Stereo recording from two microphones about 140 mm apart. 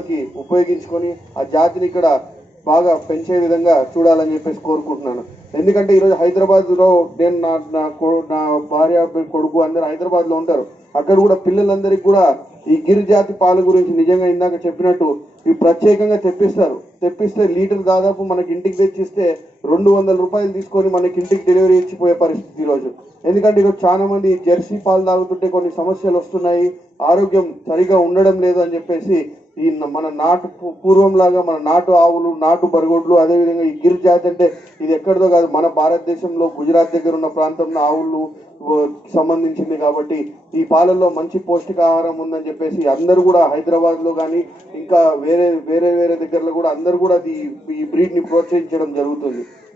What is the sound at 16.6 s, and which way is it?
A man's voice, 30° left (ahead or behind).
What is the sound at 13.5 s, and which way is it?
A man's voice, 35° left (ahead or behind).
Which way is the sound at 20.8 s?
25° left (ahead or behind).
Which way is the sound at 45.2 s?
30° left (ahead or behind).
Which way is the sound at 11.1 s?
30° left (ahead or behind).